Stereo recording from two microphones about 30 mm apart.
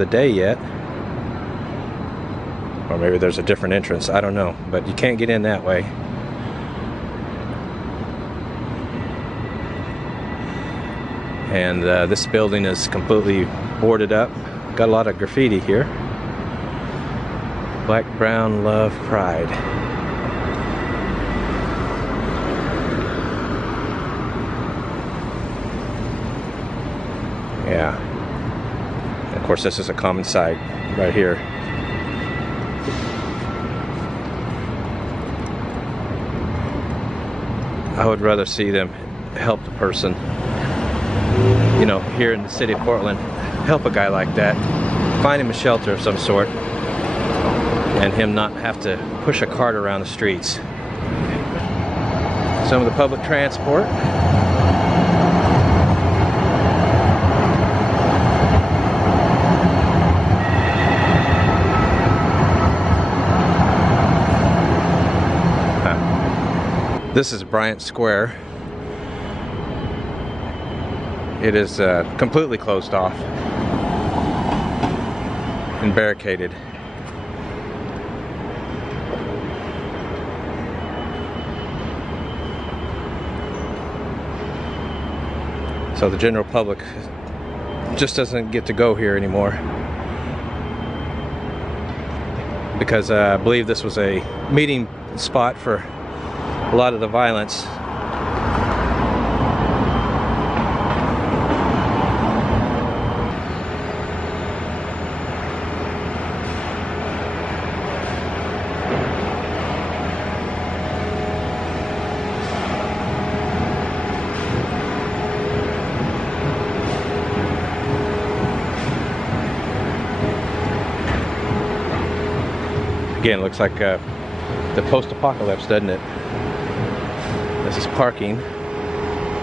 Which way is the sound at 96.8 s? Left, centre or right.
Centre.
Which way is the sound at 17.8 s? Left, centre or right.
Centre.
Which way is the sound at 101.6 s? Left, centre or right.
Centre.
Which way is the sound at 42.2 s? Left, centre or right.
Right.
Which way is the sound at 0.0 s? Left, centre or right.
Centre.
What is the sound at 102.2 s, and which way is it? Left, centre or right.
Vehicle, right.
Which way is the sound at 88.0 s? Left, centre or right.
Right.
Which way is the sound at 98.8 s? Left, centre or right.
Centre.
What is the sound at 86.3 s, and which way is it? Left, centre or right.
Speech, centre.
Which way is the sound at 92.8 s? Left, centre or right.
Centre.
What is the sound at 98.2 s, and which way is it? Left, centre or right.
Vehicle, left.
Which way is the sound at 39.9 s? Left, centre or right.
Right.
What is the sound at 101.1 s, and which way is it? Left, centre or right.
Train, centre.